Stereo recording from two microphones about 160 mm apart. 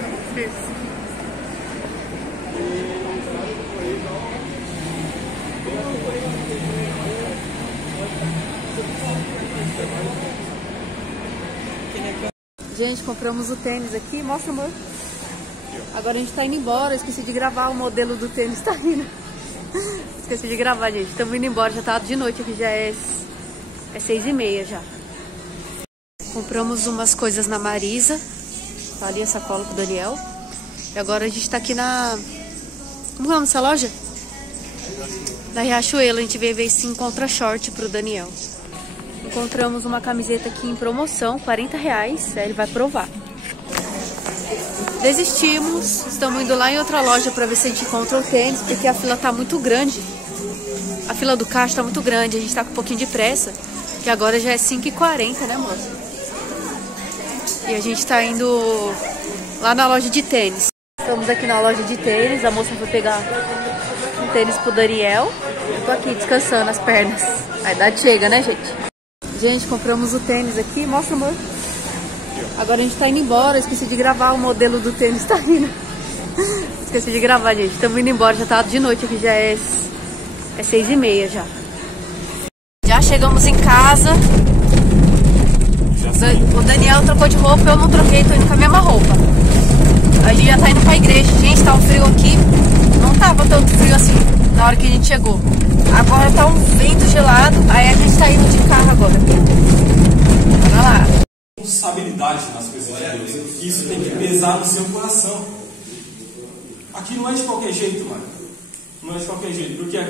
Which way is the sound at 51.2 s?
Centre (ahead or behind).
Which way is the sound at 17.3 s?
15° right (ahead or behind).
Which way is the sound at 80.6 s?
10° right (ahead or behind).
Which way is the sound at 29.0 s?
25° right (ahead or behind).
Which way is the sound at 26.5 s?
Centre (ahead or behind).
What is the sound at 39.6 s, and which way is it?
A woman's voice, 15° left (ahead or behind).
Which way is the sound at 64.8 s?
10° right (ahead or behind).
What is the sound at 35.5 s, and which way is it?
A woman's voice, 5° right (ahead or behind).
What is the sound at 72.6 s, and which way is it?
A woman's voice, 40° right (ahead or behind).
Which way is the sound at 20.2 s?
10° right (ahead or behind).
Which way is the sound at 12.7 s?
25° right (ahead or behind).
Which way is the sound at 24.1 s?
10° right (ahead or behind).